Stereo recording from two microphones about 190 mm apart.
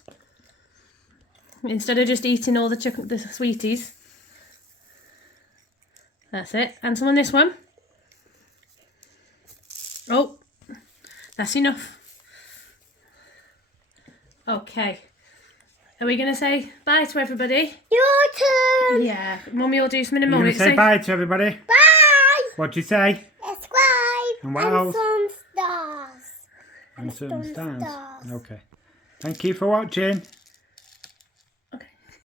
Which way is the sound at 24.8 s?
Centre (ahead or behind).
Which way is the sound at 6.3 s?
65° left (ahead or behind).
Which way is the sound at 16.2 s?
55° left (ahead or behind).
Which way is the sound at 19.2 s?
60° left (ahead or behind).